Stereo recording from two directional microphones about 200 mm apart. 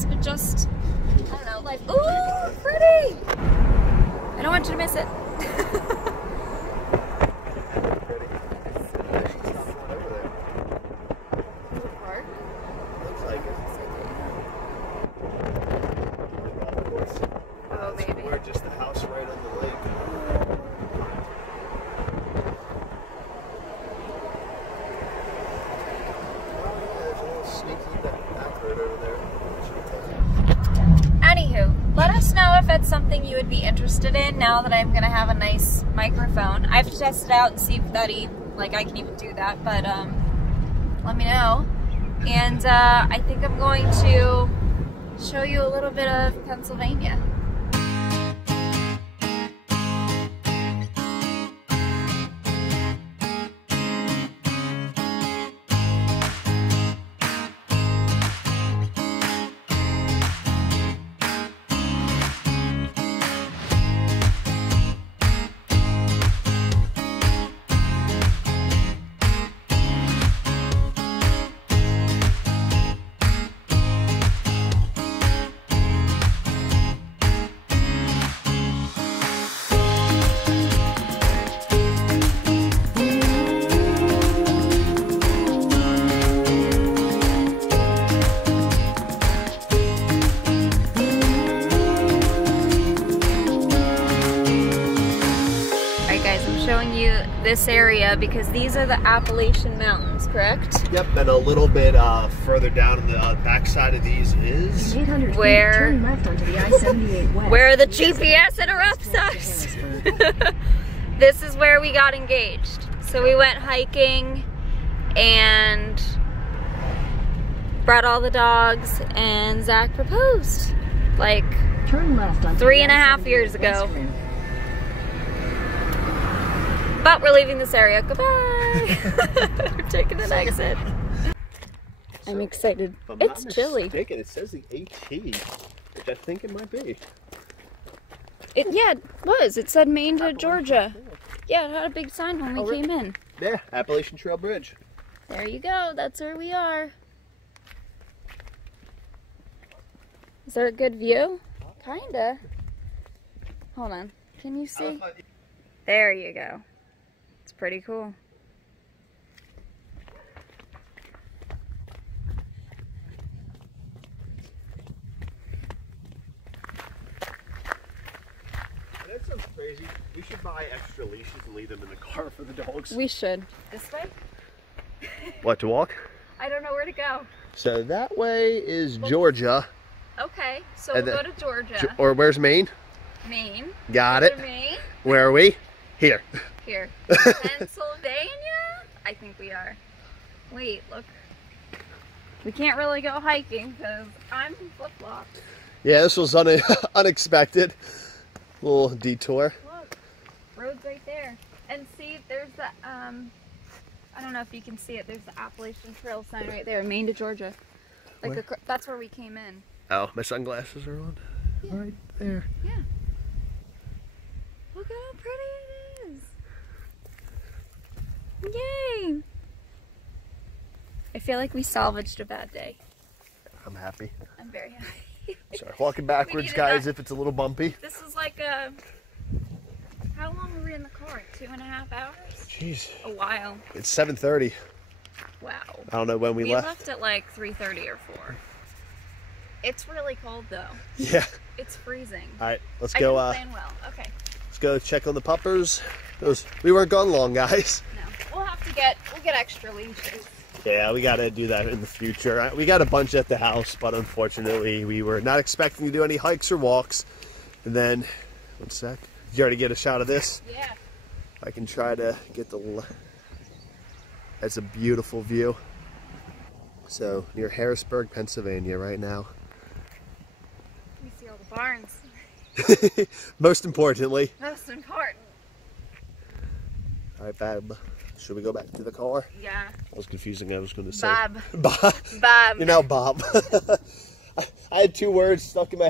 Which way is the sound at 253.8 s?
20° left (ahead or behind).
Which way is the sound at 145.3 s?
20° left (ahead or behind).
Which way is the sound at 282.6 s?
20° left (ahead or behind).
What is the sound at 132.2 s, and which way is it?
Speech, 20° left (ahead or behind).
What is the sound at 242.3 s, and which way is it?
Speech, 25° left (ahead or behind).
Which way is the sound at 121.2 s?
Centre (ahead or behind).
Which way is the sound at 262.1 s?
20° left (ahead or behind).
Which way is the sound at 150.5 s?
20° left (ahead or behind).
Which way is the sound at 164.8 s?
Centre (ahead or behind).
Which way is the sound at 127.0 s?
Centre (ahead or behind).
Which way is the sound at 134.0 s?
40° left (ahead or behind).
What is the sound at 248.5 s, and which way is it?
Speech, 5° left (ahead or behind).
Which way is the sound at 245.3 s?
10° left (ahead or behind).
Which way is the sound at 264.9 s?
20° left (ahead or behind).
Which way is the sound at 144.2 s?
55° left (ahead or behind).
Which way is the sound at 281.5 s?
25° left (ahead or behind).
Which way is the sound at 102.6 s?
50° left (ahead or behind).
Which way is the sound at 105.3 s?
5° left (ahead or behind).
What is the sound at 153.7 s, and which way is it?
Speech, 20° left (ahead or behind).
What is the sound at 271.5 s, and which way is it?
Speech, 5° left (ahead or behind).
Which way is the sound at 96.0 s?
5° right (ahead or behind).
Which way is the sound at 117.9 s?
10° left (ahead or behind).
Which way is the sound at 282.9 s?
40° left (ahead or behind).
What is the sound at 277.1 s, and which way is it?
Speech, 10° left (ahead or behind).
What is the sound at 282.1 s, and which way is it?
Speech, centre (ahead or behind).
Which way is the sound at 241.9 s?
5° right (ahead or behind).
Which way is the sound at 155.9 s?
10° left (ahead or behind).